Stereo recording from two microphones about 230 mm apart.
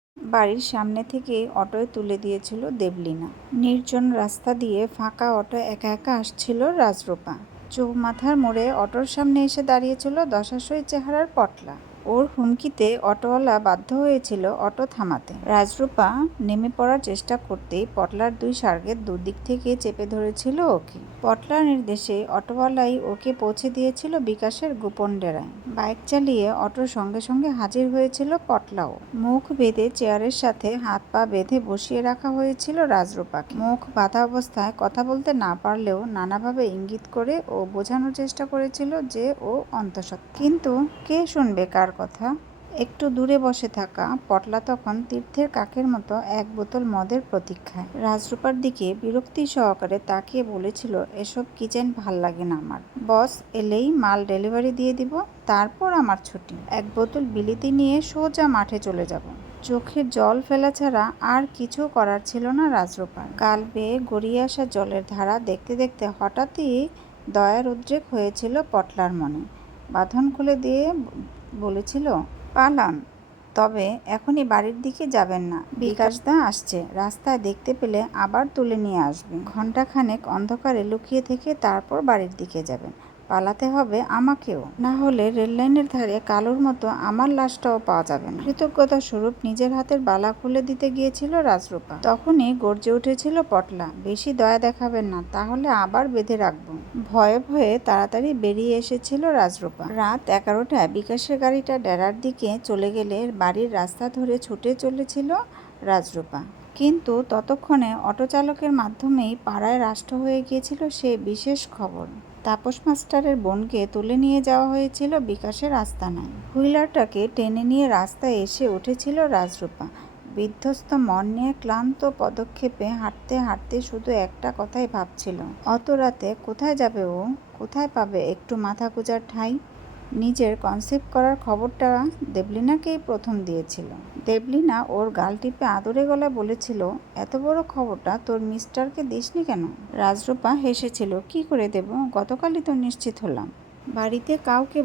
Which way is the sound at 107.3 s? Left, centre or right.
Right.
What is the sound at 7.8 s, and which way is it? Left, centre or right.
Speech, centre.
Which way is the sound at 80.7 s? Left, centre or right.
Centre.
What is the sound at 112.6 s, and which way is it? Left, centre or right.
Speech, right.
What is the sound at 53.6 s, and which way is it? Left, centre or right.
Speech, centre.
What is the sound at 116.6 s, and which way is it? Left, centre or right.
Speech, right.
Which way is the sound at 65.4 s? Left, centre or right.
Centre.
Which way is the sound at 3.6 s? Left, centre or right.
Right.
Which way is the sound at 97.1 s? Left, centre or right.
Right.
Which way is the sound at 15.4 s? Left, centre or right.
Right.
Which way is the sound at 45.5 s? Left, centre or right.
Right.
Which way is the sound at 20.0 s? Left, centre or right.
Centre.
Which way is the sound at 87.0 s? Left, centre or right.
Centre.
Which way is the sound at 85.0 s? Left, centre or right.
Right.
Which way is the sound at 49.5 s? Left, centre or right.
Right.